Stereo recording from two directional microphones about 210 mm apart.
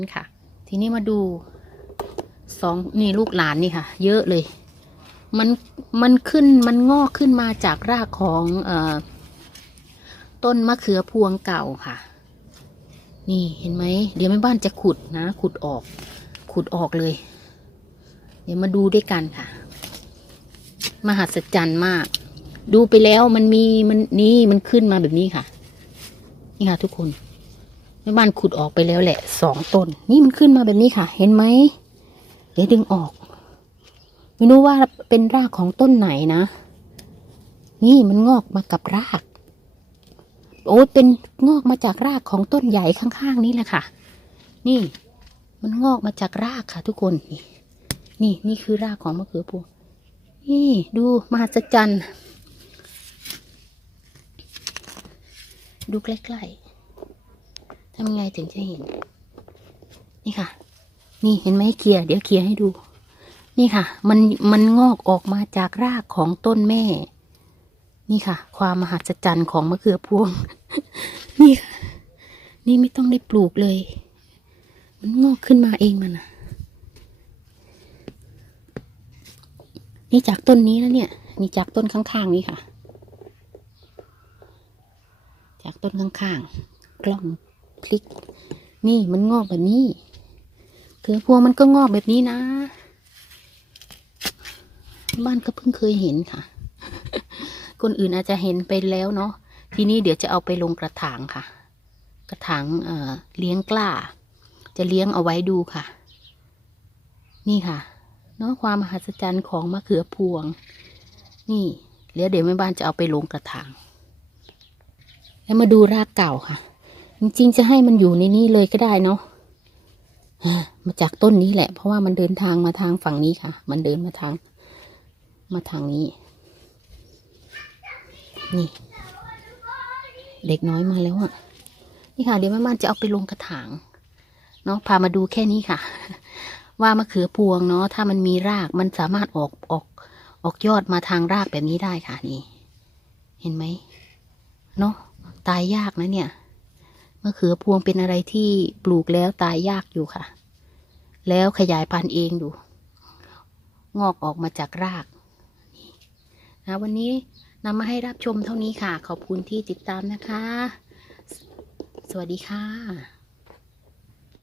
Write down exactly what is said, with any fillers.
ค่ะทีนี้มาดูสองนี่ลูกหลานนี่ค่ะเยอะเลยมันมันขึ้นมันงอกขึ้นมาจากรากของเอ่อต้นมะเขือพวงเก่าค่ะนี่เห็นไหมเดี๋ยวแม่บ้านจะขุดนะขุดออกขุดออกเลยเดี๋ยวมาดูด้วยกันค่ะมหัศจรรย์มากดูไปแล้วมันมีมันนี่มันขึ้นมาแบบนี้ค่ะนี่ค่ะทุกคนแม่บ้านขุดออกไปแล้วแหละสองต้นนี่มันขึ้นมาแบบนี้ค่ะเห็นไหมเดี๋ยวดึงออกไม่รู้ว่าเป็นรากของต้นไหนนะนี่มันงอกมากับรากโอ้เป็นงอกมาจากรากของต้นใหญ่ข้างๆนี้แหละค่ะนี่มันงอกมาจากรากค่ะทุกคนนี่นี่นี่คือรากของมะเขือพวงนี่ดูมหัศจรรย์ดูใกล้ๆทำไงถึงจะเห็นนี่ค่ะนี่เห็นไหมเคลียร์เดี๋ยวเคลียร์ให้ดูนี่ค่ะมันมันงอกออกมาจากรากของต้นแม่นี่ค่ะความมหัศจรรย์ของมะเขือพวง นี่ค่ะนี่ไม่ต้องได้ปลูกเลยมันงอกขึ้นมาเองมันนะนี่จากต้นนี้แล้วเนี่ยนี่จากต้นข้างๆนี้ค่ะจากต้นข้างๆกล้องพลิกนี่มันงอกแบบนี้เขือพวงมันก็งอกแบบนี้นะบ้านก็เพิ่งเคยเห็นค่ะคนอื่นอาจจะเห็นไปแล้วเนาะทีนี้เดี๋ยวจะเอาไปลงกระถางค่ะกระถางเอ่อเลี้ยงกล้าจะเลี้ยงเอาไว้ดูค่ะนี่ค่ะเนาะความมหัศจรรย์ของมะเขือพวงนี่แล้วเดี๋ยวแม่บ้านจะเอาไปลงกระถางแล้วมาดูรากเก่าค่ะจริงๆจะให้มันอยู่ในนี้เลยก็ได้เนาะมาจากต้นนี้แหละเพราะว่ามันเดินทางมาทางฝั่งนี้ค่ะมันเดินมาทางมาทางนี้นี่เด็กน้อยมาแล้วอ่ะนี่ค่ะเดี๋ยวแม่บ้านจะเอาไปลงกระถางเนาะพามาดูแค่นี้ค่ะว่ามะเขือพวงเนาะถ้ามันมีรากมันสามารถออกออกออกยอดมาทางรากแบบนี้ได้ค่ะนี่เห็นไหมเนาะตายยากนะเนี่ยมะเขือพวงเป็นอะไรที่ปลูกแล้วตายยากอยู่ค่ะแล้วขยายพันธุ์เองดูงอกออกมาจากรากนะวันนี้นำมาให้รับชมเท่านี้ค่ะขอบคุณที่ติดตามนะคะสวัสดีค่ะ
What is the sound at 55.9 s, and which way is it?
Speech, 15° left (ahead or behind).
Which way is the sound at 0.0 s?
5° right (ahead or behind).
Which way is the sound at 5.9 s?
10° left (ahead or behind).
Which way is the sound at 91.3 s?
15° right (ahead or behind).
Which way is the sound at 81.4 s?
25° right (ahead or behind).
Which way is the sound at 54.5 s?
15° right (ahead or behind).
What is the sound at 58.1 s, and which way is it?
Speech, 15° left (ahead or behind).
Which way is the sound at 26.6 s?
30° left (ahead or behind).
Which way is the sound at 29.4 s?
Centre (ahead or behind).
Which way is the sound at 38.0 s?
15° right (ahead or behind).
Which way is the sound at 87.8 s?
20° right (ahead or behind).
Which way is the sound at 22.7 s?
20° left (ahead or behind).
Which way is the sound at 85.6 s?
30° right (ahead or behind).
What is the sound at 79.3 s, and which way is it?
Chewing, 25° right (ahead or behind).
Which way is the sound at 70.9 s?
30° right (ahead or behind).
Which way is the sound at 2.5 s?
5° left (ahead or behind).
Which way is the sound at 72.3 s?
30° right (ahead or behind).